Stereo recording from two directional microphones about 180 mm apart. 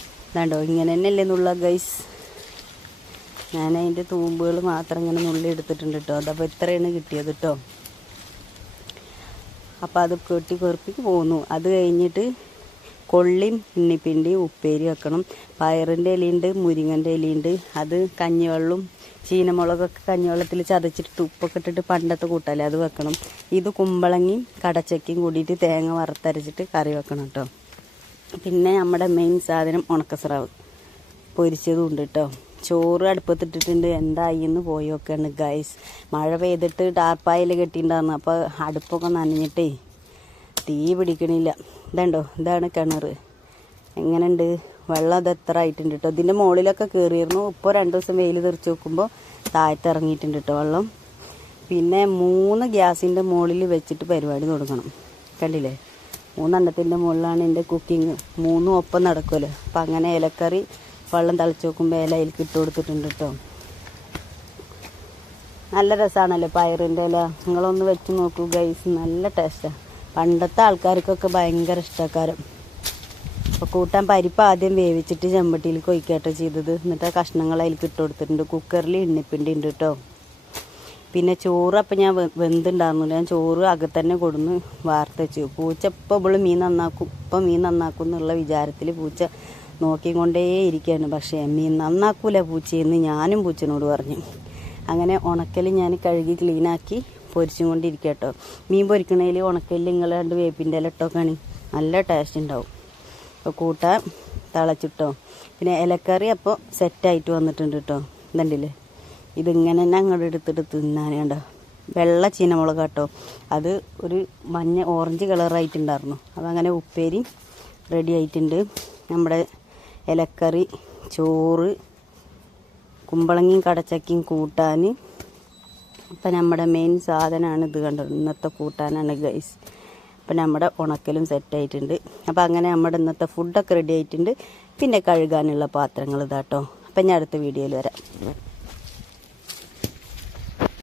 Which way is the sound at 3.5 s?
Centre (ahead or behind).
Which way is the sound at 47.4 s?
5° right (ahead or behind).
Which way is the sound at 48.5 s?
5° right (ahead or behind).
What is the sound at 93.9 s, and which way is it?
Speech, centre (ahead or behind).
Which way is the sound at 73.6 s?
Centre (ahead or behind).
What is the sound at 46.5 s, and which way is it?
Speech, 20° right (ahead or behind).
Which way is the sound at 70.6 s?
5° right (ahead or behind).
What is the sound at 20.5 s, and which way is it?
Speech, centre (ahead or behind).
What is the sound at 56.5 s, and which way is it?
Speech, 15° right (ahead or behind).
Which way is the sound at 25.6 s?
15° right (ahead or behind).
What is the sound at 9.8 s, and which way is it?
Speech, 5° left (ahead or behind).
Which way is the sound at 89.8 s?
Centre (ahead or behind).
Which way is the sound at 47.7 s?
20° right (ahead or behind).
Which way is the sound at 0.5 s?
Centre (ahead or behind).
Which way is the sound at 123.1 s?
Centre (ahead or behind).